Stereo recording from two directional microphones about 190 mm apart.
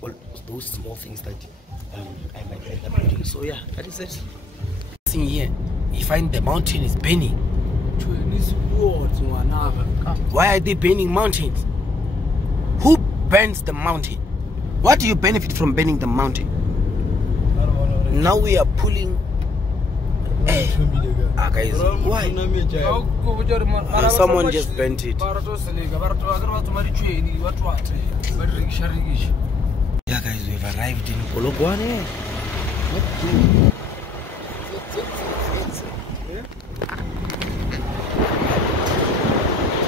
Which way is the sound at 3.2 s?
5° left (ahead or behind).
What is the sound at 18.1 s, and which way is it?
Speech, 15° right (ahead or behind).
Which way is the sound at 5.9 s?
5° right (ahead or behind).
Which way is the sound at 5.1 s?
5° right (ahead or behind).